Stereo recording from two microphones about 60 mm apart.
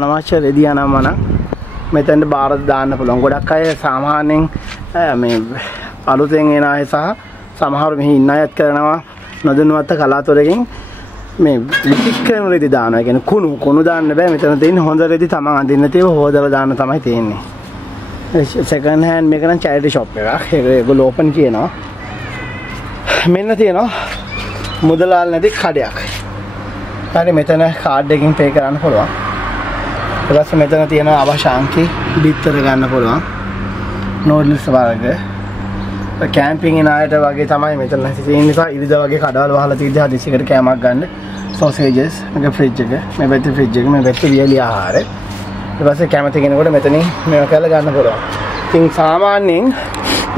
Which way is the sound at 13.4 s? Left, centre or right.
Left.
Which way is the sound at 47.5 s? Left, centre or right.
Centre.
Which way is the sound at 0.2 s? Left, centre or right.
Left.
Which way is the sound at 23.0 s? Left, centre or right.
Left.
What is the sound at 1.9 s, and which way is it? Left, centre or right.
A man's voice, centre.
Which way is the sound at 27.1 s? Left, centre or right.
Centre.